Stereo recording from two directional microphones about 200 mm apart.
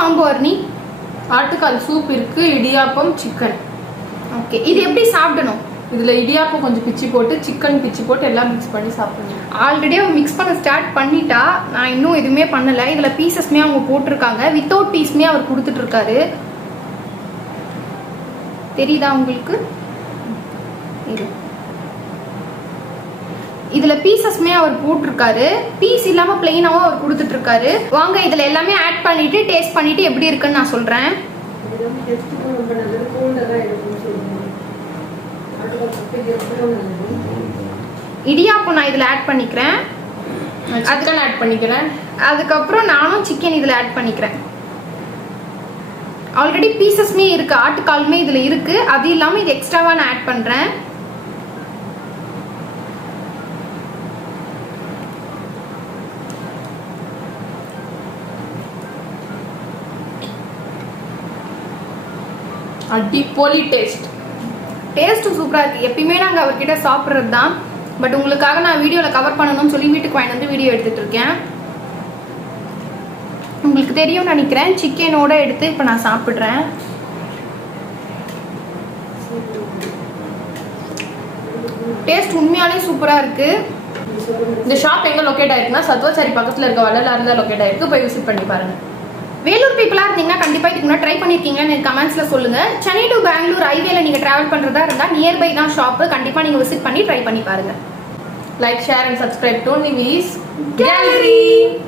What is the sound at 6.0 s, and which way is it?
A woman's voice, 15° left (ahead or behind).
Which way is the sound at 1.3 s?
15° left (ahead or behind).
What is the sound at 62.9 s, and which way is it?
A woman's voice, 20° left (ahead or behind).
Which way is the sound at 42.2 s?
5° right (ahead or behind).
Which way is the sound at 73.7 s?
10° right (ahead or behind).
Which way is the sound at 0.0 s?
10° right (ahead or behind).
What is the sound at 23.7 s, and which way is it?
A woman's voice, 10° right (ahead or behind).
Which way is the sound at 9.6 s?
5° right (ahead or behind).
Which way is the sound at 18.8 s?
5° right (ahead or behind).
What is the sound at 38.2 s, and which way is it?
A woman's voice, 5° right (ahead or behind).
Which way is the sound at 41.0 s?
20° left (ahead or behind).